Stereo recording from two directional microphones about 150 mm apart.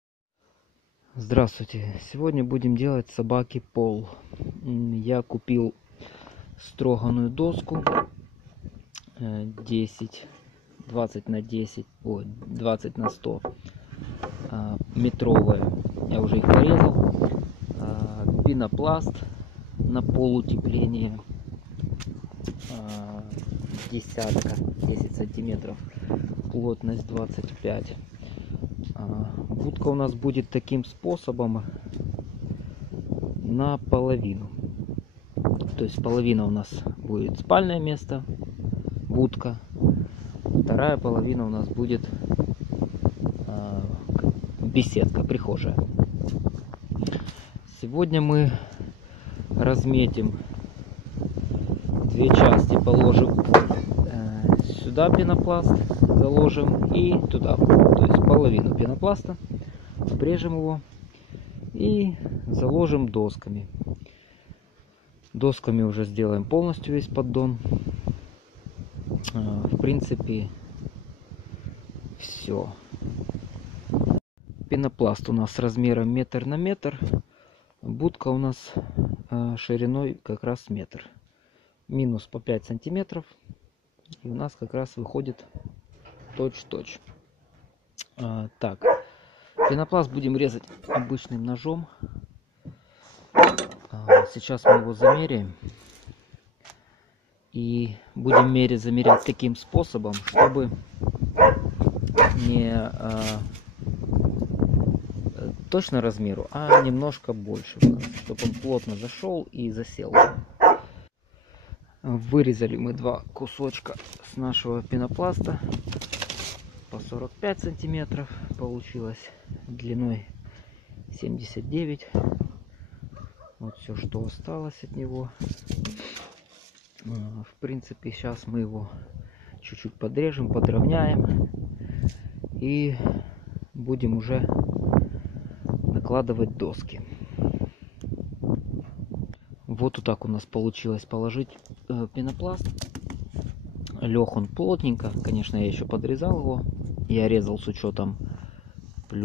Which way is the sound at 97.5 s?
30° left (ahead or behind).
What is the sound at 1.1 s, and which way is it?
Speech, 60° left (ahead or behind).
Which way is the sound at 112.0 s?
35° left (ahead or behind).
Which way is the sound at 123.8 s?
20° left (ahead or behind).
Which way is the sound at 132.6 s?
30° left (ahead or behind).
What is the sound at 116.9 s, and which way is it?
Speech, 15° left (ahead or behind).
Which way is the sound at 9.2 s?
45° left (ahead or behind).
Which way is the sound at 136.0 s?
20° left (ahead or behind).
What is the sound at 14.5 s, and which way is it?
Speech, 45° left (ahead or behind).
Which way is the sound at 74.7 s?
35° left (ahead or behind).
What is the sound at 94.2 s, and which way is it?
Speech, 30° left (ahead or behind).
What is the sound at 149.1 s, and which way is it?
Speech, 40° left (ahead or behind).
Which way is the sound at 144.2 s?
50° left (ahead or behind).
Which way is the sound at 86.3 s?
25° left (ahead or behind).